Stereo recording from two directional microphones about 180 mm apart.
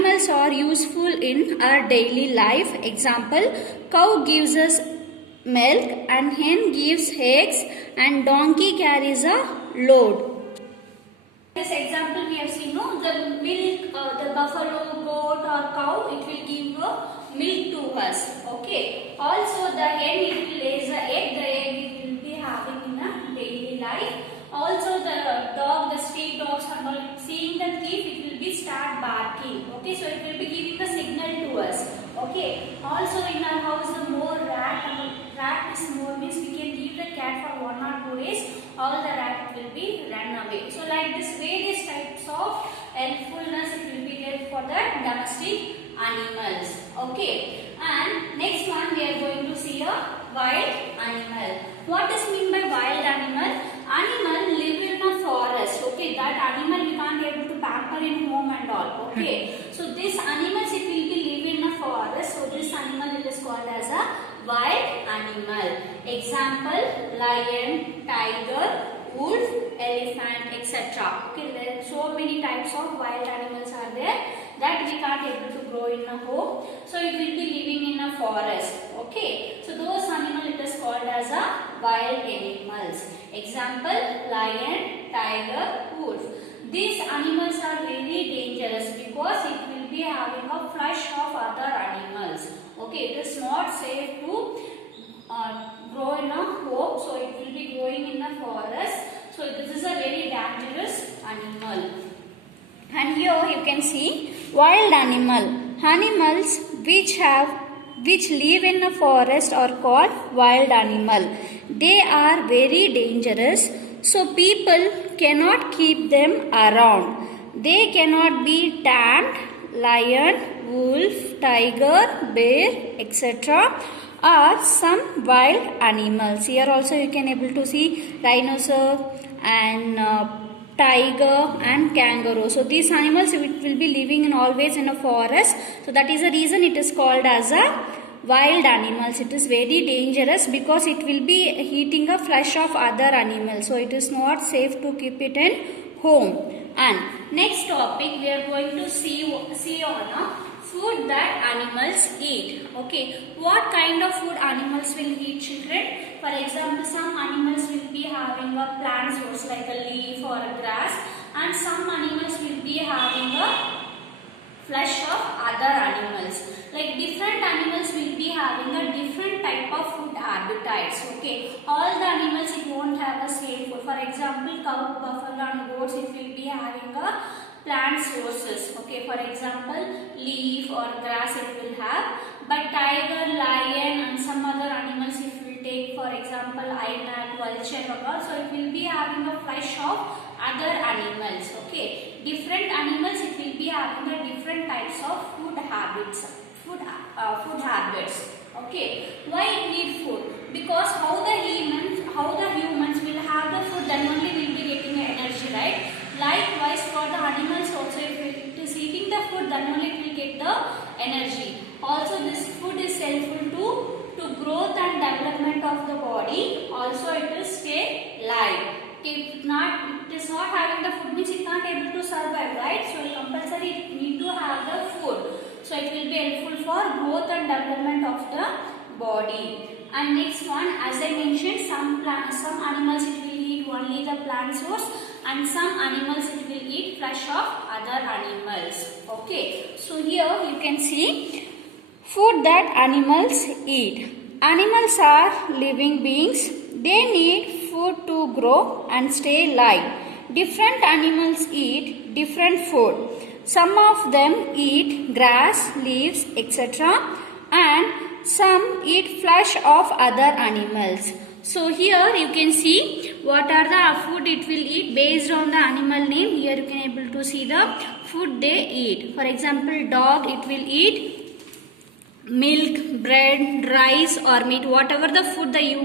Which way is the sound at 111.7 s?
50° left (ahead or behind).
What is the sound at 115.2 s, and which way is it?
A woman's voice, 60° left (ahead or behind).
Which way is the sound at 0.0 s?
50° left (ahead or behind).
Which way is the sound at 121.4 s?
55° left (ahead or behind).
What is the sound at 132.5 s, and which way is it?
A woman's voice, 45° left (ahead or behind).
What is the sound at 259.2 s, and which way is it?
A woman's voice, 50° left (ahead or behind).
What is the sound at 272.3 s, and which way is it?
A woman's voice, 60° left (ahead or behind).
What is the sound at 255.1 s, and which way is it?
A woman's voice, 55° left (ahead or behind).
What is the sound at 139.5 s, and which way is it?
A woman's voice, 50° left (ahead or behind).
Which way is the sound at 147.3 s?
65° left (ahead or behind).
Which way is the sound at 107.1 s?
40° left (ahead or behind).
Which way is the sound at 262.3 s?
65° left (ahead or behind).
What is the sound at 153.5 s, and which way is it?
A woman's voice, 65° left (ahead or behind).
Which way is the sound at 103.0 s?
70° left (ahead or behind).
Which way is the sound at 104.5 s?
40° left (ahead or behind).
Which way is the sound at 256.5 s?
50° left (ahead or behind).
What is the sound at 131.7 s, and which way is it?
A woman's voice, 55° left (ahead or behind).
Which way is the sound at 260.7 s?
35° left (ahead or behind).